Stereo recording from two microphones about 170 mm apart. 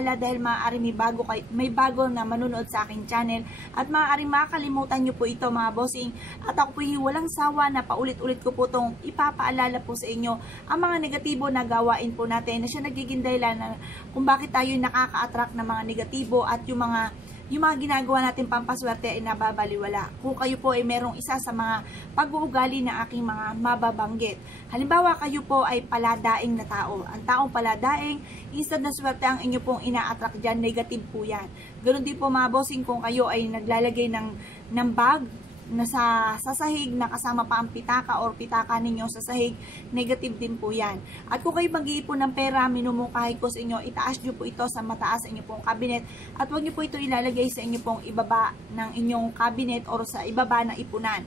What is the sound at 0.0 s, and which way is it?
A woman's voice, 10° right (ahead or behind).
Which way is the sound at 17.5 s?
10° right (ahead or behind).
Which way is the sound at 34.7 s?
10° right (ahead or behind).